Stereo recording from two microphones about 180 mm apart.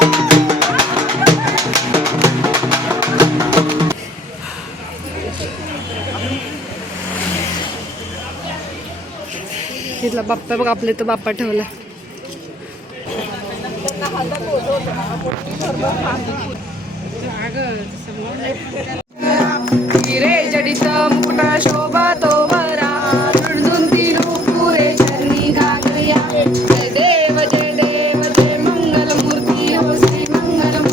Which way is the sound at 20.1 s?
5° right (ahead or behind).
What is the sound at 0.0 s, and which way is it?
Music, 25° right (ahead or behind).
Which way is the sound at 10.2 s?
10° right (ahead or behind).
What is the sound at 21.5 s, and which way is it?
Music, 10° right (ahead or behind).